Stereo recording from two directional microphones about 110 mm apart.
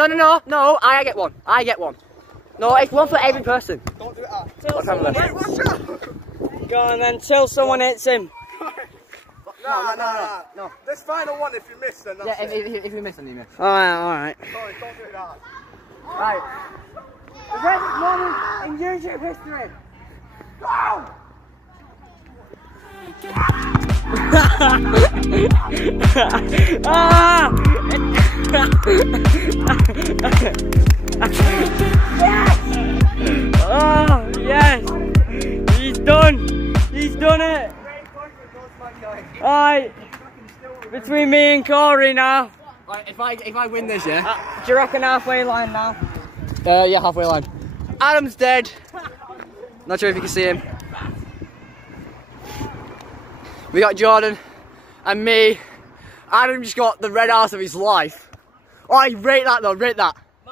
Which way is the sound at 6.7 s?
80° left.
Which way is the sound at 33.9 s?
Centre (ahead or behind).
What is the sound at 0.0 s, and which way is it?
Speech, 10° left (ahead or behind).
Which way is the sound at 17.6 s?
30° left (ahead or behind).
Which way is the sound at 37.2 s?
5° left (ahead or behind).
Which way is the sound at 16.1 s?
20° left (ahead or behind).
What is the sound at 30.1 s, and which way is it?
Music, 5° left (ahead or behind).